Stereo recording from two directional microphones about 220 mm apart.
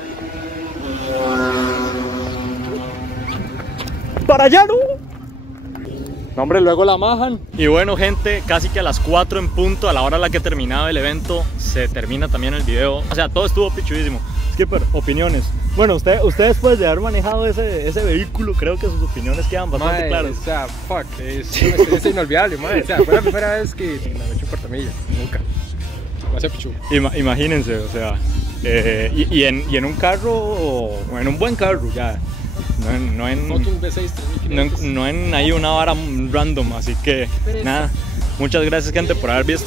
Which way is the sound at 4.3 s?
15° left (ahead or behind).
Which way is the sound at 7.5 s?
5° left (ahead or behind).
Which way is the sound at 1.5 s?
15° left (ahead or behind).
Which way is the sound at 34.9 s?
Centre (ahead or behind).